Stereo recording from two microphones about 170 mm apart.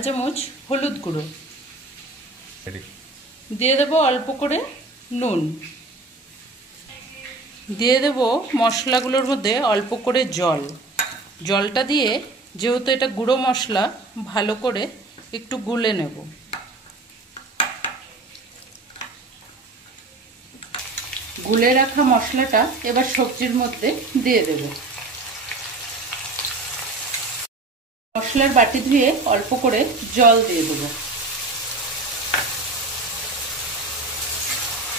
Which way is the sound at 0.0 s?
35° left (ahead or behind).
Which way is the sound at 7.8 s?
25° left (ahead or behind).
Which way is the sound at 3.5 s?
40° left (ahead or behind).